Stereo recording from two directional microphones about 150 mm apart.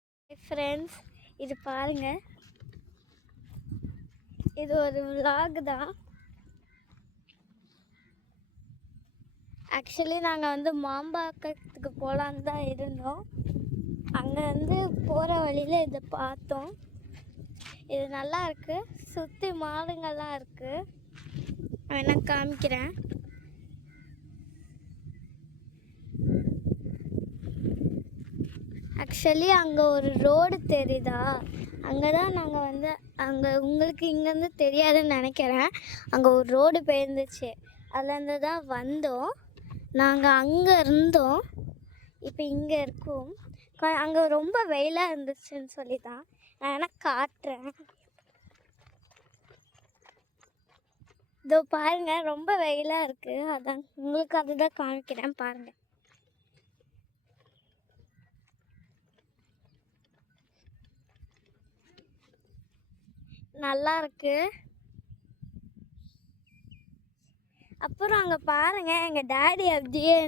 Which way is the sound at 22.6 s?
90° right.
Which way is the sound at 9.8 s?
30° left (ahead or behind).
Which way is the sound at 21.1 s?
5° right (ahead or behind).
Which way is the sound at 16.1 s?
10° right (ahead or behind).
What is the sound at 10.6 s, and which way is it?
Speech, 10° right (ahead or behind).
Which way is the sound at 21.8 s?
60° right (ahead or behind).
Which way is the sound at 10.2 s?
5° left (ahead or behind).